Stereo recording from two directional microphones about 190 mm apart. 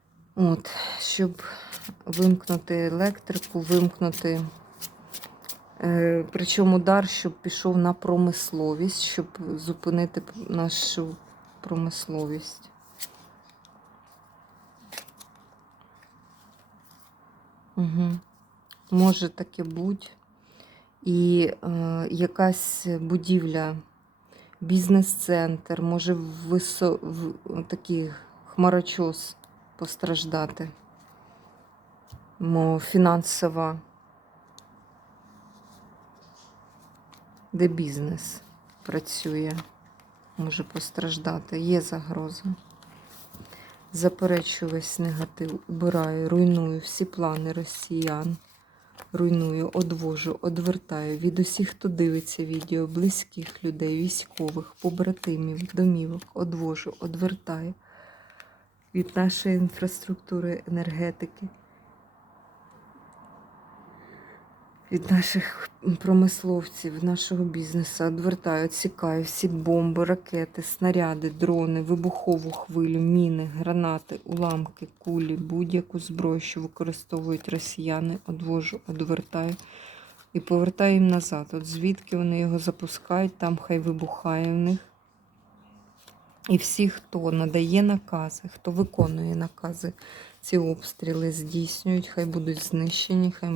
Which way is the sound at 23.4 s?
25° right (ahead or behind).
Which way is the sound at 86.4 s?
40° right (ahead or behind).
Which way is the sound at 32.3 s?
25° right (ahead or behind).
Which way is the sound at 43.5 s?
20° right (ahead or behind).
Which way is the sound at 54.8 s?
30° right (ahead or behind).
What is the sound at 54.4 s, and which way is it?
Speech, 15° right (ahead or behind).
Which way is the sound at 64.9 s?
15° right (ahead or behind).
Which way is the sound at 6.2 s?
25° right (ahead or behind).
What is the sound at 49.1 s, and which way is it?
Speech, 25° right (ahead or behind).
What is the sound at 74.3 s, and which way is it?
Speech, 20° right (ahead or behind).